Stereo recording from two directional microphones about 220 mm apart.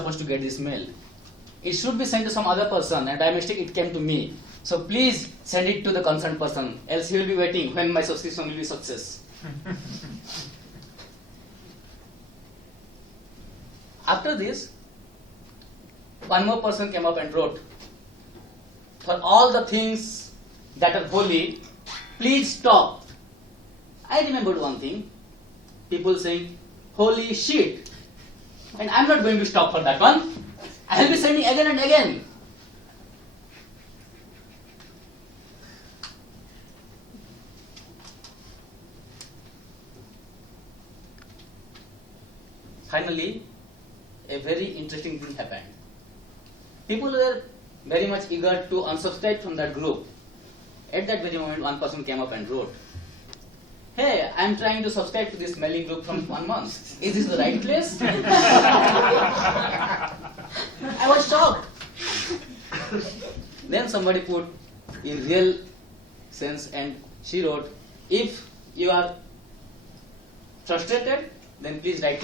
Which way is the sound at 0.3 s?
15° right (ahead or behind).